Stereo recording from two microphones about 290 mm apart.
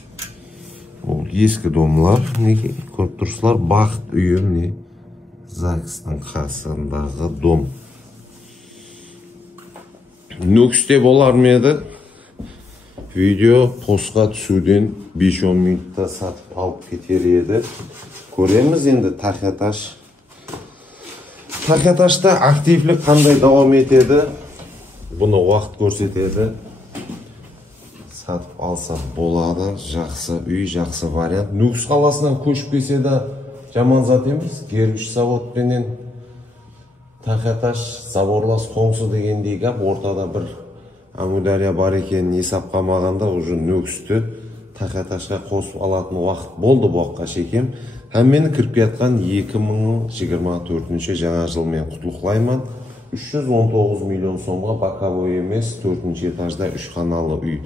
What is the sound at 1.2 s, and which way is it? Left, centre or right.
Speech, centre.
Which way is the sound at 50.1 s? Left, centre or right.
Centre.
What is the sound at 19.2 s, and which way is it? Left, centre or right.
Speech, centre.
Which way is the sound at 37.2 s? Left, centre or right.
Centre.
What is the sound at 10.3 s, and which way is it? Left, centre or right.
Speech, centre.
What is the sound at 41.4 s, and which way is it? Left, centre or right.
A man's voice, centre.